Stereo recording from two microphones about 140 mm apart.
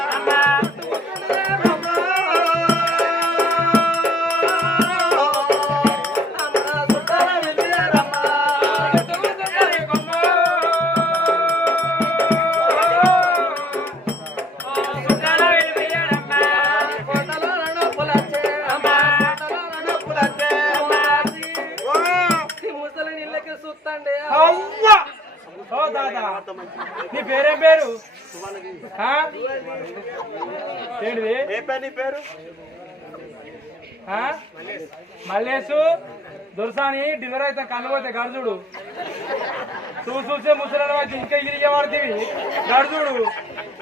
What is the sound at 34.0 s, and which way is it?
Speech, 5° right (ahead or behind).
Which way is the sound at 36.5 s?
15° right (ahead or behind).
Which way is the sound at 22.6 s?
15° right (ahead or behind).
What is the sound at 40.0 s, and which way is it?
A man's voice, 15° right (ahead or behind).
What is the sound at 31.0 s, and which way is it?
Speech, 5° right (ahead or behind).